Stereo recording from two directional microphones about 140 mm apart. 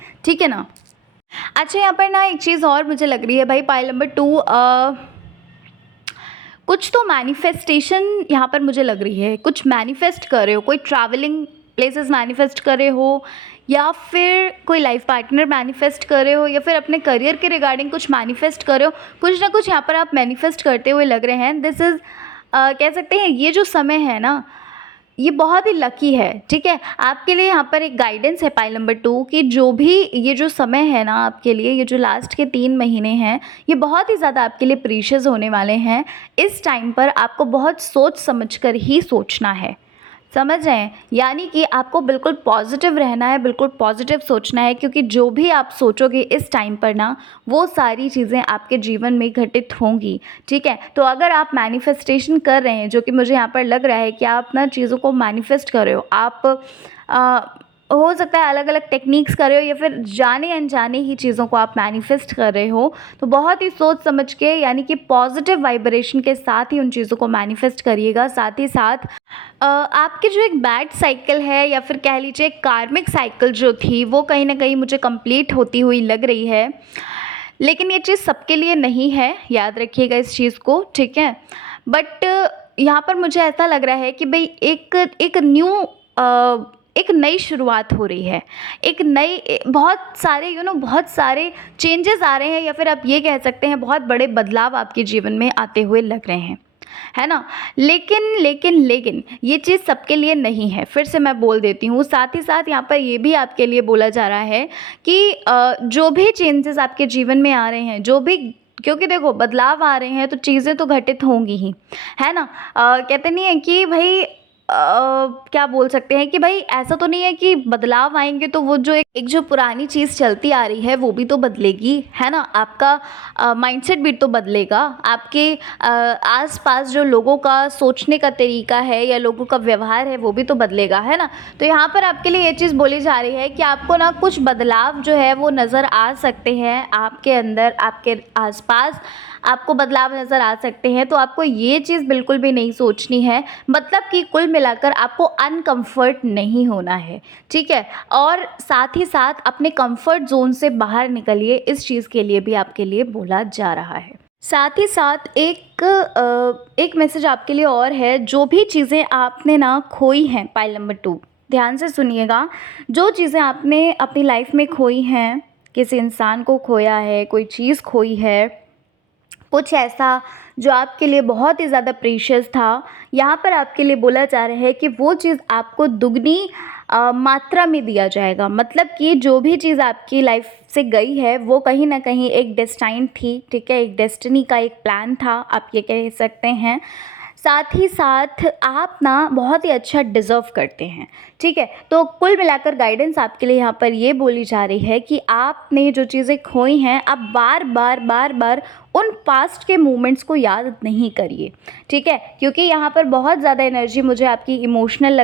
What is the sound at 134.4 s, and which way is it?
A woman's voice, 40° right (ahead or behind).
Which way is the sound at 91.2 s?
20° right (ahead or behind).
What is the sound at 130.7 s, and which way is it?
A woman's voice, 35° right (ahead or behind).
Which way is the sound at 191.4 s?
20° right (ahead or behind).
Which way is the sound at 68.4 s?
35° right (ahead or behind).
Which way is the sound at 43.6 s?
50° right (ahead or behind).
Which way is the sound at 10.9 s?
40° right (ahead or behind).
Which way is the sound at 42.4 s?
25° right (ahead or behind).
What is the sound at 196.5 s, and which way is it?
A woman's voice, 40° right (ahead or behind).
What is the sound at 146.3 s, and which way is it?
A woman's voice, 30° right (ahead or behind).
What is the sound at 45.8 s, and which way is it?
A woman's voice, 35° right (ahead or behind).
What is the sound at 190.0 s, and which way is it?
A woman's voice, 45° right (ahead or behind).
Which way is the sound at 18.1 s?
40° right (ahead or behind).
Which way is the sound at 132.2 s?
20° right (ahead or behind).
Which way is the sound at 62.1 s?
35° right (ahead or behind).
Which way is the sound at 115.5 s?
35° right (ahead or behind).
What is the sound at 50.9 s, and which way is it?
A woman's voice, 15° right (ahead or behind).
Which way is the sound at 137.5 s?
15° right (ahead or behind).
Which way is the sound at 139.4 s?
35° right (ahead or behind).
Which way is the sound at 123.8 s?
45° right (ahead or behind).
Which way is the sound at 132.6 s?
30° right (ahead or behind).